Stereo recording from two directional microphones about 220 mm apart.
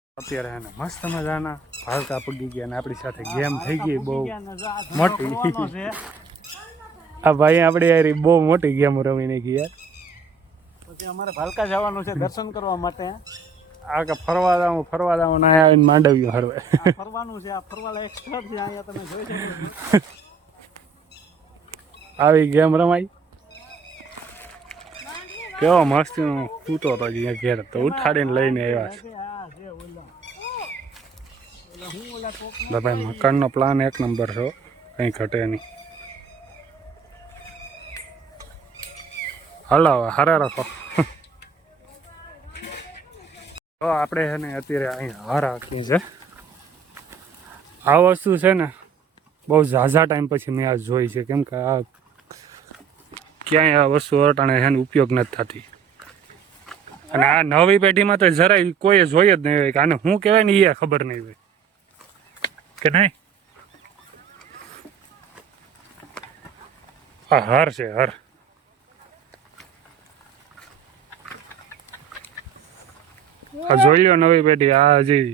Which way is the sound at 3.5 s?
10° left (ahead or behind).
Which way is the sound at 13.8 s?
Centre (ahead or behind).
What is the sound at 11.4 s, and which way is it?
Speech, centre (ahead or behind).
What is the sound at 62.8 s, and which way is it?
Speech, 25° right (ahead or behind).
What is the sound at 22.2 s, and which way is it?
Speech, 10° right (ahead or behind).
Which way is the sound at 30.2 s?
55° left (ahead or behind).